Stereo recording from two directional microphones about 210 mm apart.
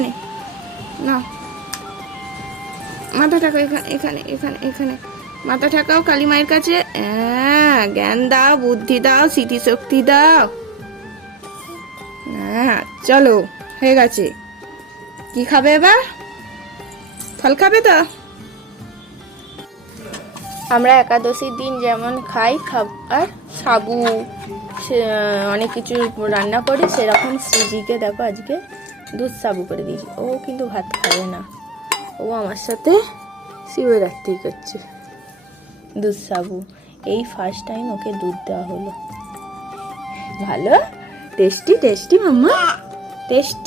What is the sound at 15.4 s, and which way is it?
A woman's voice, 45° right (ahead or behind).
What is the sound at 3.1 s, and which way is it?
A woman's voice, 40° right (ahead or behind).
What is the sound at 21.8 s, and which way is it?
A woman's voice, centre (ahead or behind).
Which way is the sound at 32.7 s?
20° right (ahead or behind).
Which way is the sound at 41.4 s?
10° right (ahead or behind).